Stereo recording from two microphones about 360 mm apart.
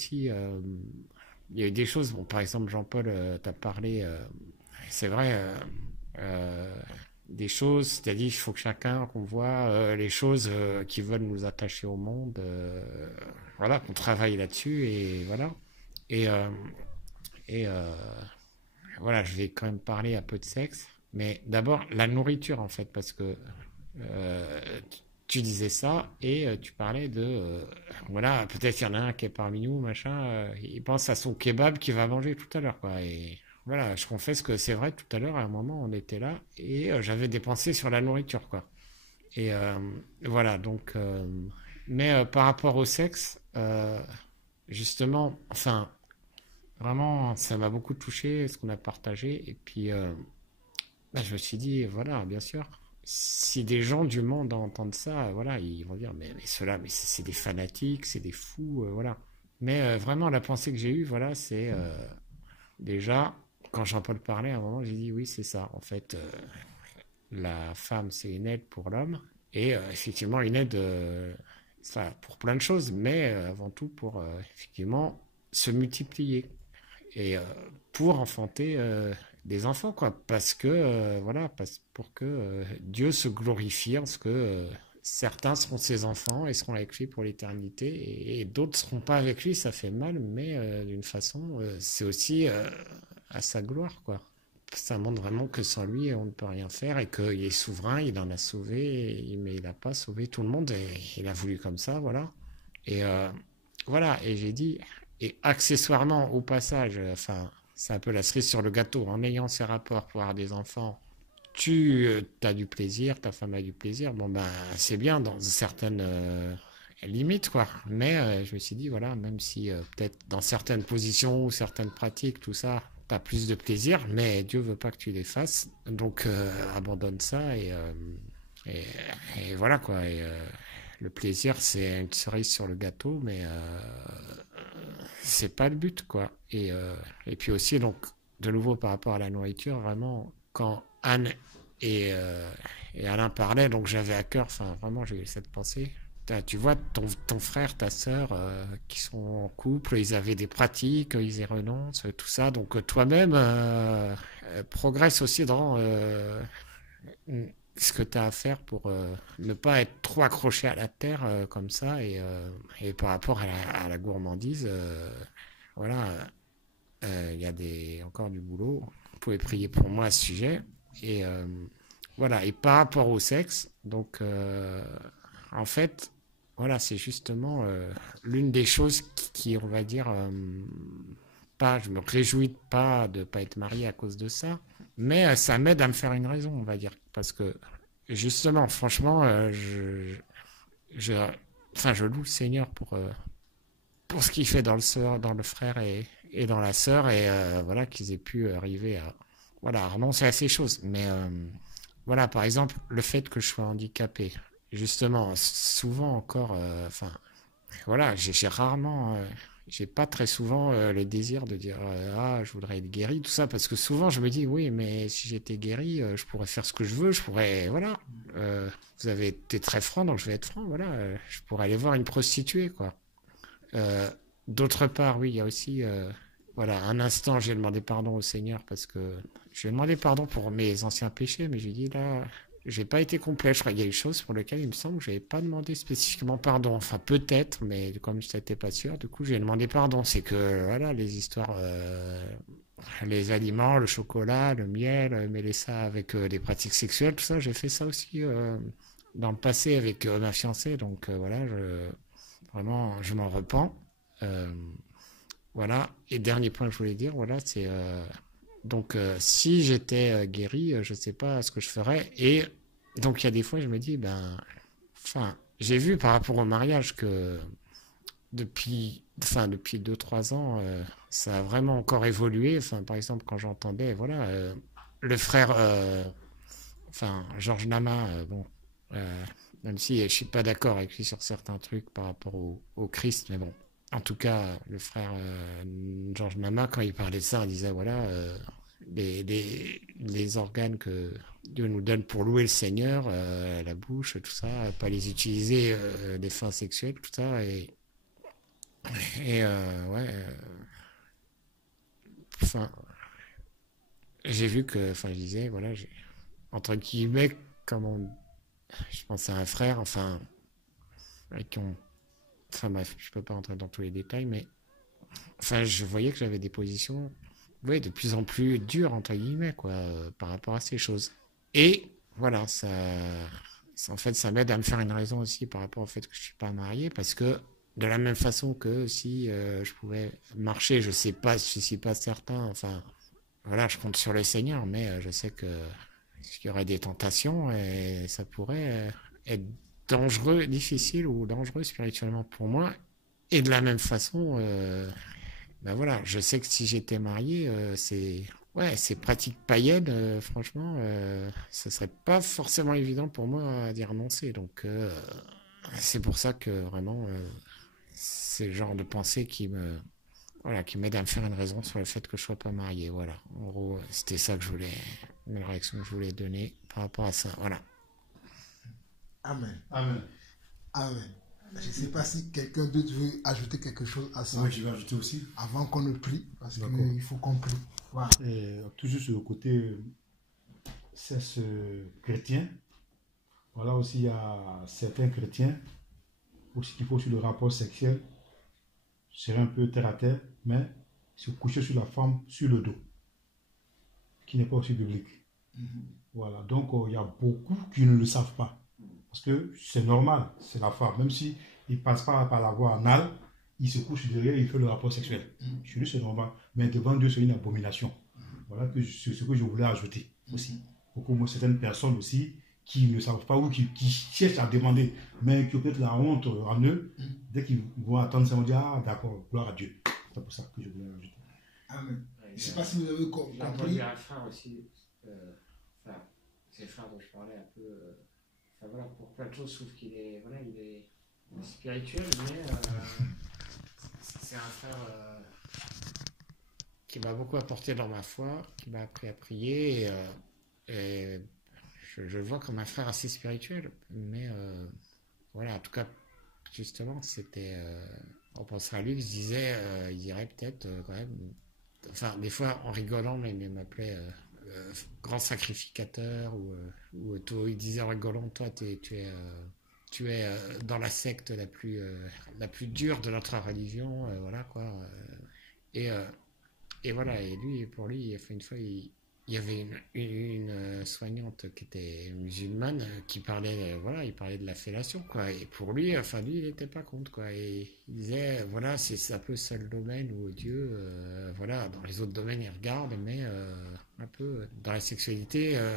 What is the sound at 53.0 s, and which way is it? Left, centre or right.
Speech, centre.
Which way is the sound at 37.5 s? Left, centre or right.
Centre.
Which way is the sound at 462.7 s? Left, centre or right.
Right.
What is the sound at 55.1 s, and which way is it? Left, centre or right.
Speech, right.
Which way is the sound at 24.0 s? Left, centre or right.
Right.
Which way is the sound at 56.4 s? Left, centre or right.
Centre.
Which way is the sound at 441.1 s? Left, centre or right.
Right.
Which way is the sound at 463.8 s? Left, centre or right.
Right.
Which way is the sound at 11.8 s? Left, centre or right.
Right.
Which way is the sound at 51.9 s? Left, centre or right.
Right.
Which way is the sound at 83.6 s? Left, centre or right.
Centre.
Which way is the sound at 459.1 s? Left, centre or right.
Right.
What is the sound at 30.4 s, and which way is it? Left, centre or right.
Speech, right.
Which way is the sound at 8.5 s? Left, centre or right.
Right.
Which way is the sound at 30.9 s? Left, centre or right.
Centre.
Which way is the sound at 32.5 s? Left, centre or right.
Right.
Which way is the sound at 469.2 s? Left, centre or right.
Right.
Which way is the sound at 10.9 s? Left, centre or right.
Right.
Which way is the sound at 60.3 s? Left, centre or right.
Centre.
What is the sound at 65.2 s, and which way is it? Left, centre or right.
Speech, centre.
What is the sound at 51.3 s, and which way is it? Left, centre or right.
Speech, centre.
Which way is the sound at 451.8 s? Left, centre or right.
Right.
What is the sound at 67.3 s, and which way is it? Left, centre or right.
Speech, right.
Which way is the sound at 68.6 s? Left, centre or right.
Right.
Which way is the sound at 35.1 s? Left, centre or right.
Right.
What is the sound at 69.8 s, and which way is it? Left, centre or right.
Speech, centre.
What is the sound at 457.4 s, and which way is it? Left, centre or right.
Speech, right.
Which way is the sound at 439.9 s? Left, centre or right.
Right.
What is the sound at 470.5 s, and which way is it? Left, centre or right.
Speech, right.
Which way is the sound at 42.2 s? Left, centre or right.
Centre.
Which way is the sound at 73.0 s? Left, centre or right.
Right.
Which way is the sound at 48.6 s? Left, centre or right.
Right.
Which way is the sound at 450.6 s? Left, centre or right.
Right.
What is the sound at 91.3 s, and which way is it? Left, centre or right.
Speech, right.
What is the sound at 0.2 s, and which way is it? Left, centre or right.
Speech, right.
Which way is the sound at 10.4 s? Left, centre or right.
Right.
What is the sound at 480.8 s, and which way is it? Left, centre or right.
Speech, right.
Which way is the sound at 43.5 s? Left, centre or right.
Right.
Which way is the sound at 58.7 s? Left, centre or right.
Right.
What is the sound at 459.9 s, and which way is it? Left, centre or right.
Speech, right.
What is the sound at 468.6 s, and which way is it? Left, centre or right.
Speech, right.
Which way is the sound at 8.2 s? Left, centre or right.
Centre.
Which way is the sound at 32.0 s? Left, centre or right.
Right.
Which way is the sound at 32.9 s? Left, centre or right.
Right.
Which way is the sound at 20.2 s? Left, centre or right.
Centre.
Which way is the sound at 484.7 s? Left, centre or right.
Right.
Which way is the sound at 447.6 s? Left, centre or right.
Right.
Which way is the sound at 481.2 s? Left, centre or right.
Right.